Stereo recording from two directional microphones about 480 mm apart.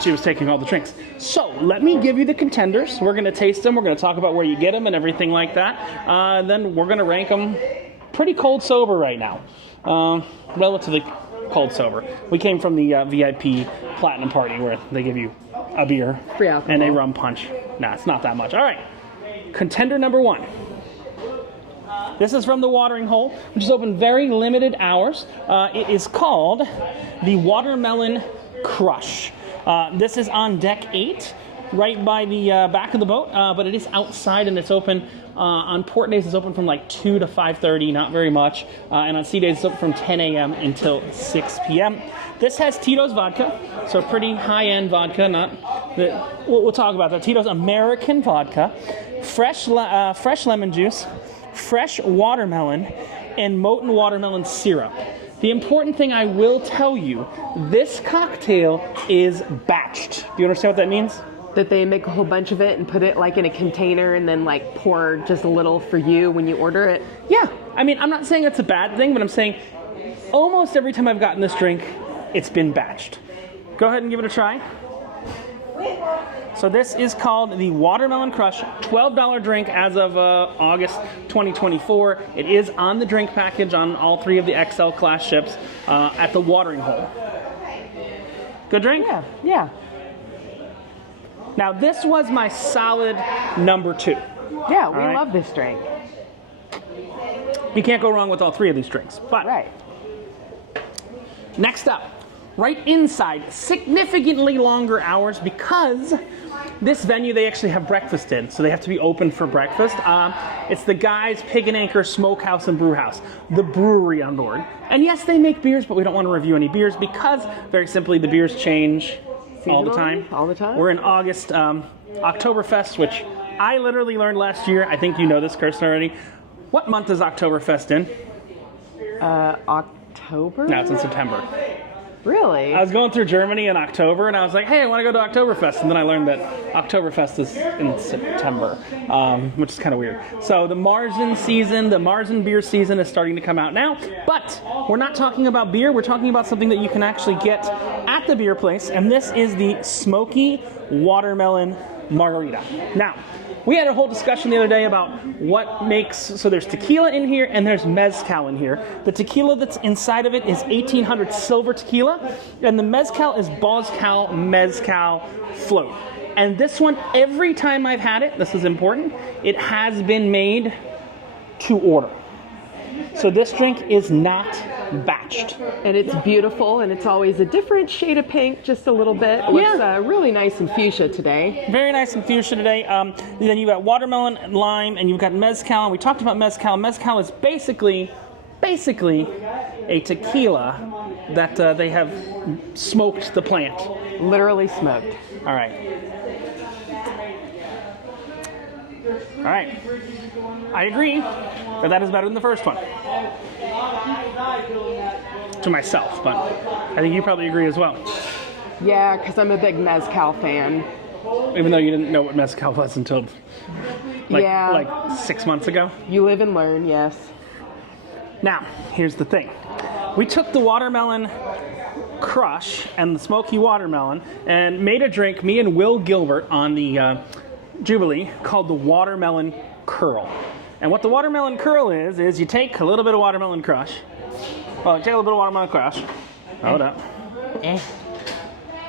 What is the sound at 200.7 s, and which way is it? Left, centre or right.
A woman's voice, right.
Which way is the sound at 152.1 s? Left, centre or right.
Centre.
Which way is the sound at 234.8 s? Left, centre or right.
Right.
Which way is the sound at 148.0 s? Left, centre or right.
Right.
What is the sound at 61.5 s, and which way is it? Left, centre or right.
Speech, left.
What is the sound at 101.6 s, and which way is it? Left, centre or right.
A woman's voice, right.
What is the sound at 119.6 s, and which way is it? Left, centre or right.
Speech, right.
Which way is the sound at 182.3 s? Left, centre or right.
Right.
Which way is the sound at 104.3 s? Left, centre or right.
Right.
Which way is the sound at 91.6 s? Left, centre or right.
Right.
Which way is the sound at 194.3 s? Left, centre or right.
Left.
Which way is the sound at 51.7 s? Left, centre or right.
Right.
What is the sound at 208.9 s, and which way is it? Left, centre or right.
A woman's voice, left.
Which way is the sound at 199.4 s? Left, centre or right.
Right.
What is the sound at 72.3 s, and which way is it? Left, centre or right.
Speech, centre.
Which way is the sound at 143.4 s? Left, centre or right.
Right.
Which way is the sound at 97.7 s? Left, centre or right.
Right.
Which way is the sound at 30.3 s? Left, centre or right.
Right.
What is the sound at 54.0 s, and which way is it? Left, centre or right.
A woman's voice, right.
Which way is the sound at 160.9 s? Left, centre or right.
Right.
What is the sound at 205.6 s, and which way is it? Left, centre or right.
A man's voice, right.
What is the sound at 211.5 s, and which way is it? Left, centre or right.
A man's voice, right.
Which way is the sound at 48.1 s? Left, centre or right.
Right.